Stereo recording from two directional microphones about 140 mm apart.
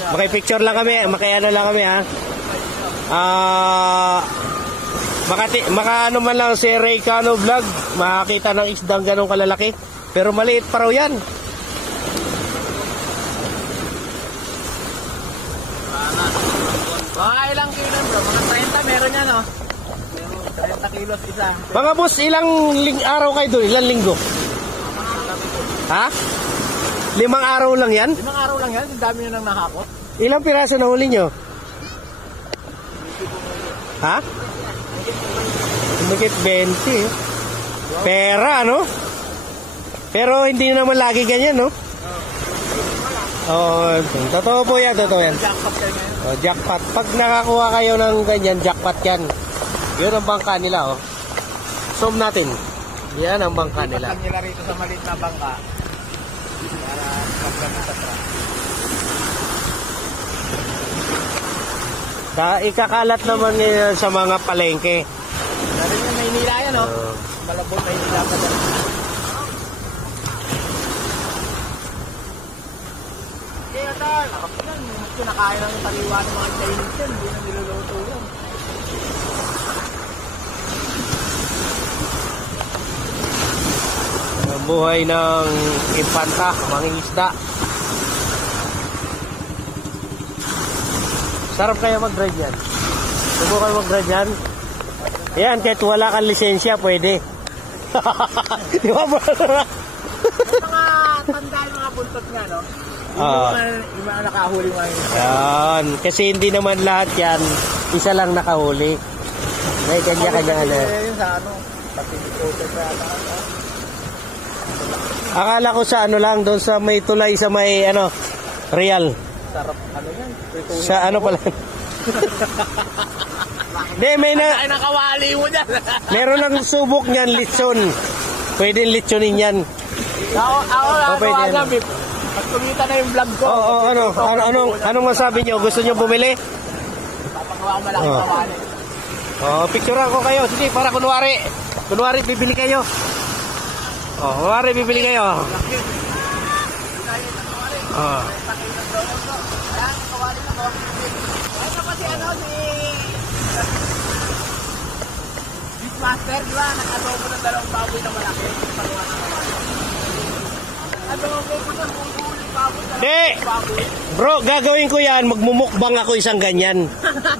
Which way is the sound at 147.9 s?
5° left (ahead or behind).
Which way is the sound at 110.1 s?
25° left (ahead or behind).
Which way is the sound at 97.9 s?
15° right (ahead or behind).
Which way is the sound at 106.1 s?
40° right (ahead or behind).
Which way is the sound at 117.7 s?
10° right (ahead or behind).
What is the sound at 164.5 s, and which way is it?
A man's voice, 60° right (ahead or behind).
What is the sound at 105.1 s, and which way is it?
Mantra, 10° right (ahead or behind).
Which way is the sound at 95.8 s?
20° right (ahead or behind).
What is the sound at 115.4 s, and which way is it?
Speech, 25° right (ahead or behind).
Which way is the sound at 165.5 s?
35° right (ahead or behind).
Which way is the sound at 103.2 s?
Centre (ahead or behind).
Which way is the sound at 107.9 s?
25° left (ahead or behind).